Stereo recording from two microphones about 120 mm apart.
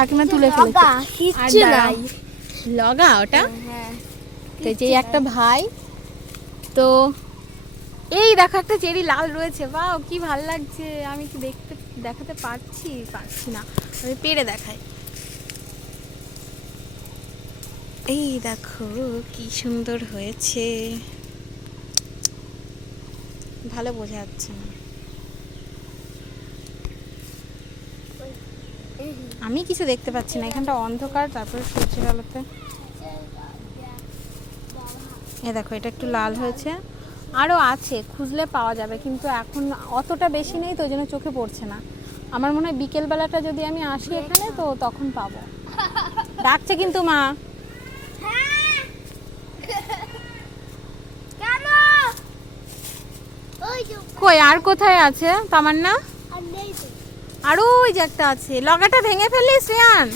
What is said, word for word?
কাকিমা তুলে ফেলেছে লগা ওটা। তো যে একটা ভাই, তো এই দেখো একটা চেরি লাল রয়েছে, বাহ কি ভালো লাগছে। আমি কি দেখতে দেখাতে পারছি পারছি না, আমি পেরে দেখাই। এই দেখো কি সুন্দর হয়েছে, ভালো বোঝা যাচ্ছে না। আমি কিছু দেখতে পাচ্ছি না, এখানটা অন্ধকার, তারপরে সূর্যের আলোতে। এ দেখো এটা একটু লাল হয়েছে, আরও আছে খুঁজলে পাওয়া যাবে, কিন্তু এখন অতটা বেশি নেই তো ওই জন্য চোখে পড়ছে না। আমার মনে হয় বিকেলবেলাটা যদি আমি আসি এখানে তো তখন পাবো। ডাকছে কিন্তু মা। কই আর কোথায় আছে তামান্না? আর ওই যে একটা আছে, লগাটা ভেঙে ফেলিস রিয়ান।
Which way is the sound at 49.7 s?
30° left (ahead or behind).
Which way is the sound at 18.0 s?
20° left (ahead or behind).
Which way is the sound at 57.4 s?
5° right (ahead or behind).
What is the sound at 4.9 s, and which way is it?
A woman's voice, 15° right (ahead or behind).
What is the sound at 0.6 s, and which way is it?
A woman's voice, 15° right (ahead or behind).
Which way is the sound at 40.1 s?
20° right (ahead or behind).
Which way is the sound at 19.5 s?
5° left (ahead or behind).